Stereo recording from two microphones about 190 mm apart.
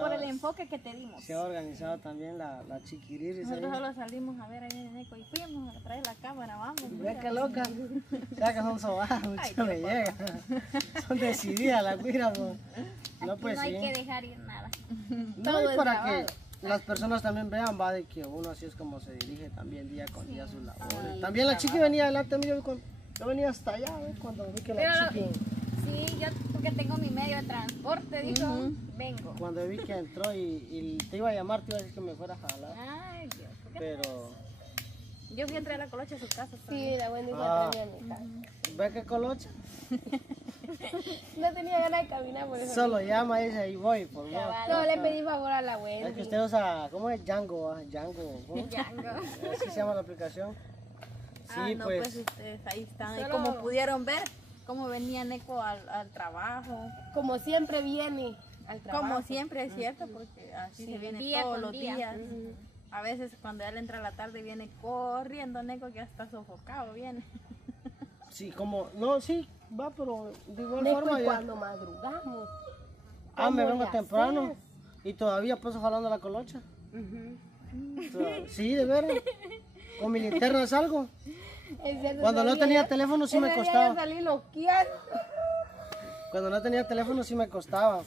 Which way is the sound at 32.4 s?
10° right (ahead or behind).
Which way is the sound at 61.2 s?
10° right (ahead or behind).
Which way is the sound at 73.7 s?
20° right (ahead or behind).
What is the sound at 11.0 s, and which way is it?
Speech, centre (ahead or behind).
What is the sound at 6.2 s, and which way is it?
Speech, 10° left (ahead or behind).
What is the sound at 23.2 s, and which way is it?
Speech, 5° left (ahead or behind).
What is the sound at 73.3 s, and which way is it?
A man's voice, centre (ahead or behind).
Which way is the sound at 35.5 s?
10° left (ahead or behind).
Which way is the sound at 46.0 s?
Centre (ahead or behind).